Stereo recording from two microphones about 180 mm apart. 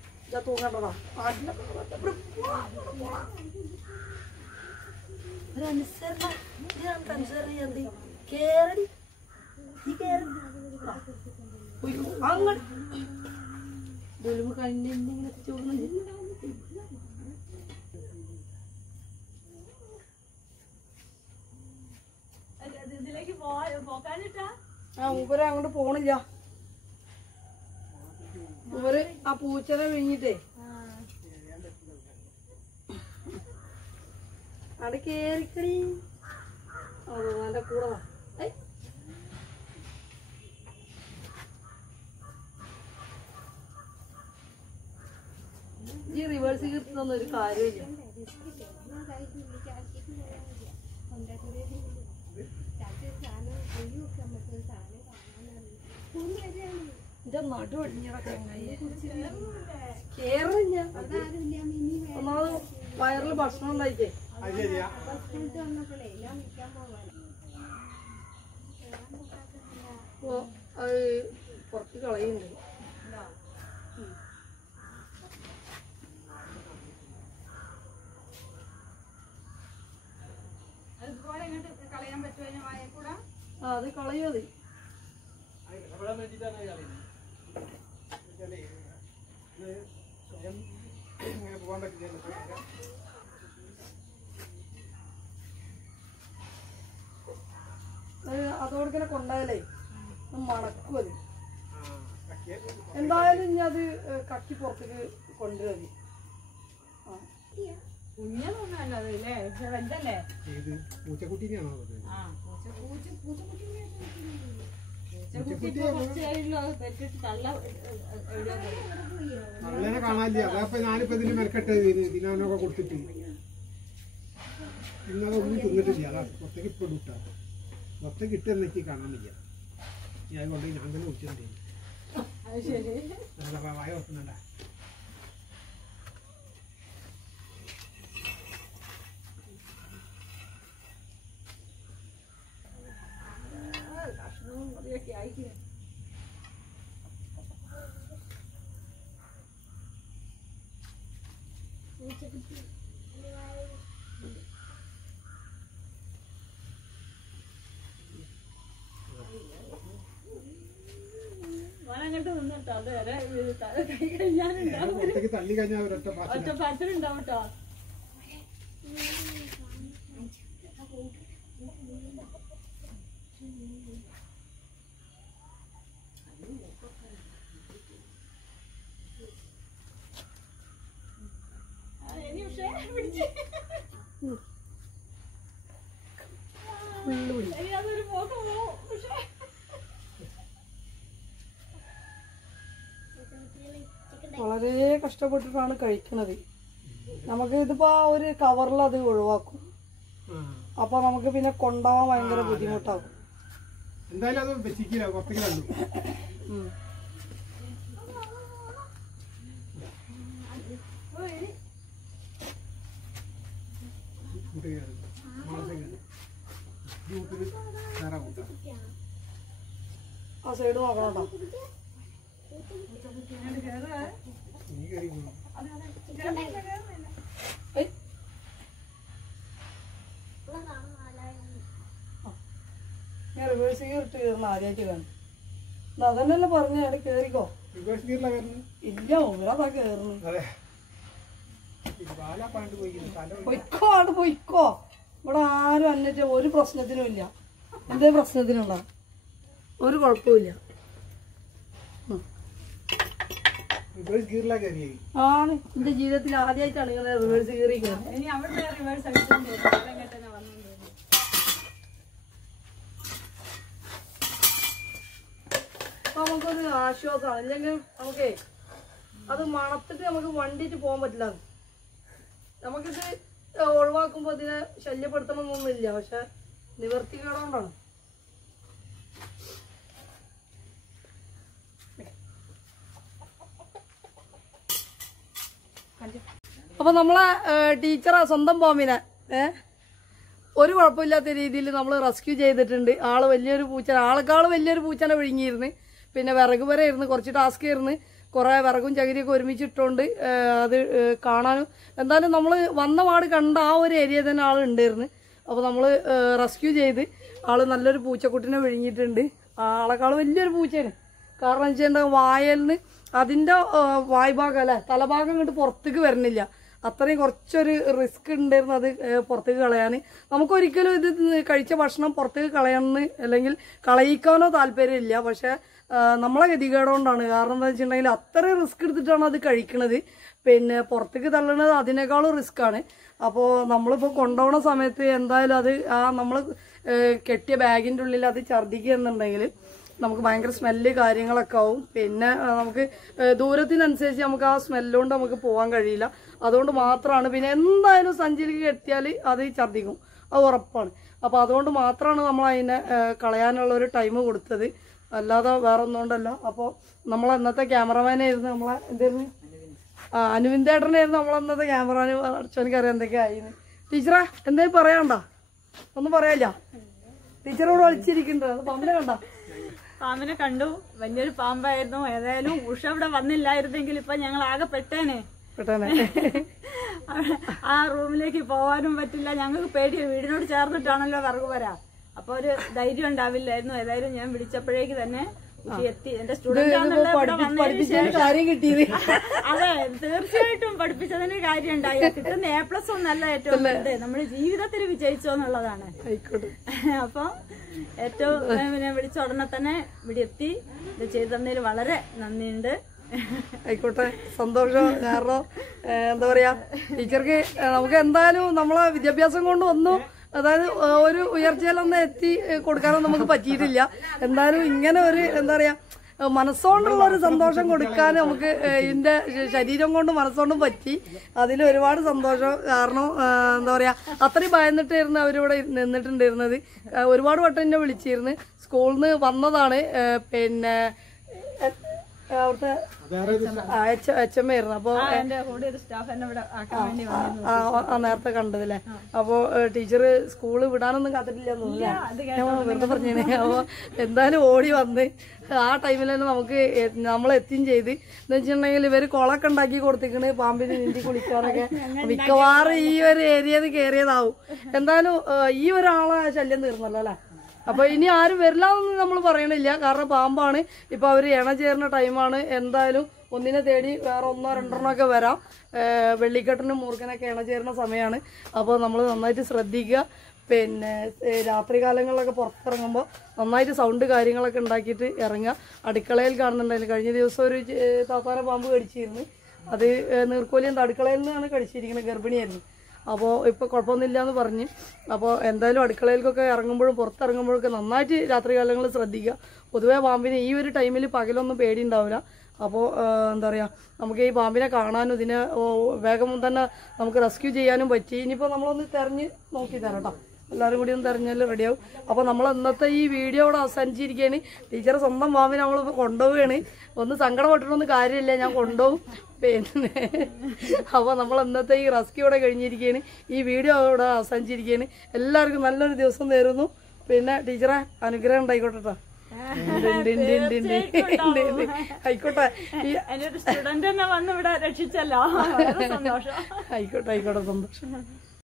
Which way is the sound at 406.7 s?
15° left (ahead or behind).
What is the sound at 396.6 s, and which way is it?
A woman's voice, 10° left (ahead or behind).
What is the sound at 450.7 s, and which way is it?
Speech, 50° right (ahead or behind).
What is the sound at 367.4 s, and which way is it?
Speech, 10° right (ahead or behind).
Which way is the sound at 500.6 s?
Centre (ahead or behind).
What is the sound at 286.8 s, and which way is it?
A man's voice, centre (ahead or behind).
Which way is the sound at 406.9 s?
5° right (ahead or behind).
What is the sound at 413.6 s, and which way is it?
A woman's voice, 5° right (ahead or behind).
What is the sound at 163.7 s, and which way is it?
A woman's voice, 60° right (ahead or behind).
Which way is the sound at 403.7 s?
5° right (ahead or behind).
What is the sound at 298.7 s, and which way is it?
Speech, centre (ahead or behind).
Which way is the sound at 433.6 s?
5° right (ahead or behind).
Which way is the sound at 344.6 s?
Centre (ahead or behind).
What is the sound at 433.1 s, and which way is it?
Speech, 25° right (ahead or behind).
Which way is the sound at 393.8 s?
10° left (ahead or behind).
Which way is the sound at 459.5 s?
5° left (ahead or behind).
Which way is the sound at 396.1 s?
5° right (ahead or behind).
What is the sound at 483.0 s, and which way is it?
Speech, 5° left (ahead or behind).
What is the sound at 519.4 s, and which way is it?
A woman's voice, 10° right (ahead or behind).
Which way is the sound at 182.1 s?
40° right (ahead or behind).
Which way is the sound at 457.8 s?
Centre (ahead or behind).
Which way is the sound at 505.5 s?
Centre (ahead or behind).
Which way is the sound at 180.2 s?
30° left (ahead or behind).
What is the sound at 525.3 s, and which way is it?
A woman's voice, centre (ahead or behind).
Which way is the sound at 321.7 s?
Centre (ahead or behind).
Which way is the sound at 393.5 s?
5° right (ahead or behind).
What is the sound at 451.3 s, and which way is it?
A woman's voice, 10° right (ahead or behind).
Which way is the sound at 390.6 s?
5° left (ahead or behind).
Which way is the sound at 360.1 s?
Centre (ahead or behind).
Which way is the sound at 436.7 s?
10° right (ahead or behind).